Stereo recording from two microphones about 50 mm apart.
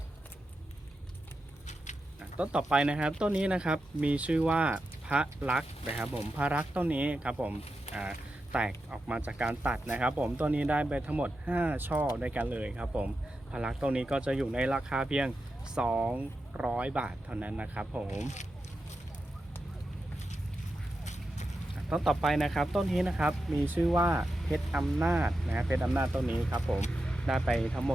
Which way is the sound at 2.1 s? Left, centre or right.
Right.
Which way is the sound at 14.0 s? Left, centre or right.
Right.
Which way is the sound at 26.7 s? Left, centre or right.
Centre.